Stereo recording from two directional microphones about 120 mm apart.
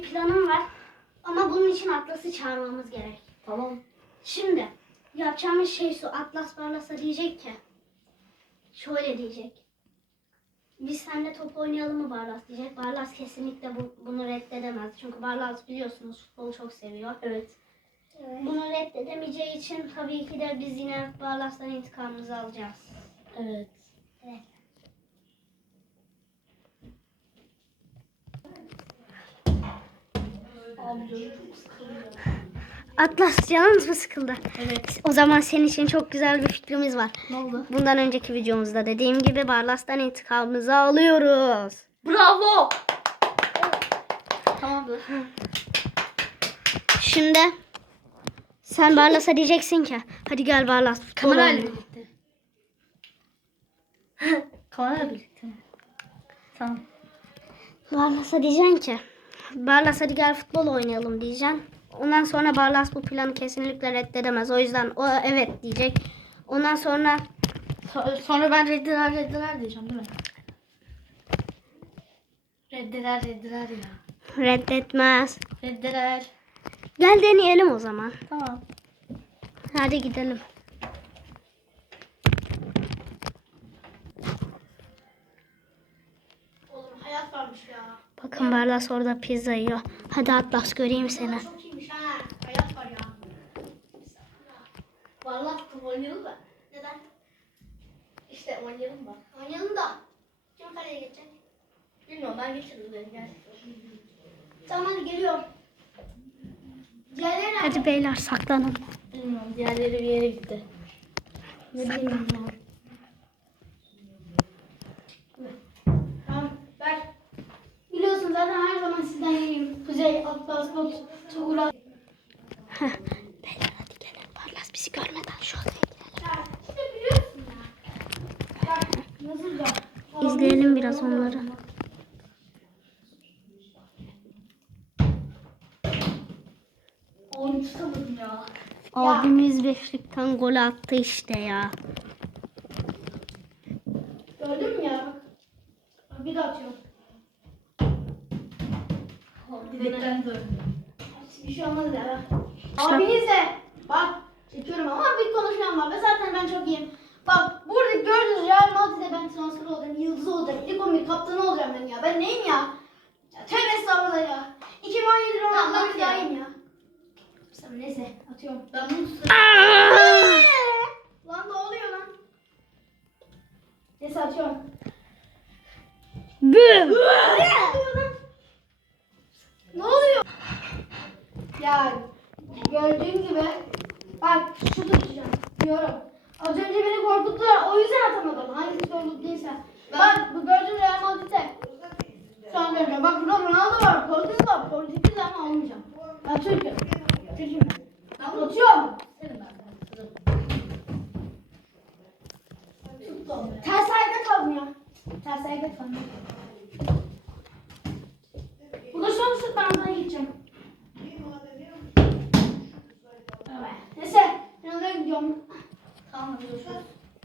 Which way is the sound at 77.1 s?
5° left (ahead or behind).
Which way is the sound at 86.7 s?
20° right (ahead or behind).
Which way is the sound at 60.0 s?
30° left (ahead or behind).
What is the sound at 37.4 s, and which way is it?
A woman's voice, 15° left (ahead or behind).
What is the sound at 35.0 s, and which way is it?
A woman's voice, centre (ahead or behind).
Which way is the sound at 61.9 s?
15° left (ahead or behind).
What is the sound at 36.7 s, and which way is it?
Speech, 30° left (ahead or behind).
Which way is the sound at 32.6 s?
15° left (ahead or behind).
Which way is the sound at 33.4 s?
10° left (ahead or behind).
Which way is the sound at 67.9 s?
15° right (ahead or behind).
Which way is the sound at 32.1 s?
Centre (ahead or behind).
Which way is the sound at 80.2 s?
15° left (ahead or behind).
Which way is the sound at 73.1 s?
Centre (ahead or behind).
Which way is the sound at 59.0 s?
10° left (ahead or behind).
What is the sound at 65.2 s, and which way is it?
Speech, 25° left (ahead or behind).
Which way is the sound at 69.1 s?
30° right (ahead or behind).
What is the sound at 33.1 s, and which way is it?
Speech, 25° left (ahead or behind).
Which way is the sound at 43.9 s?
40° left (ahead or behind).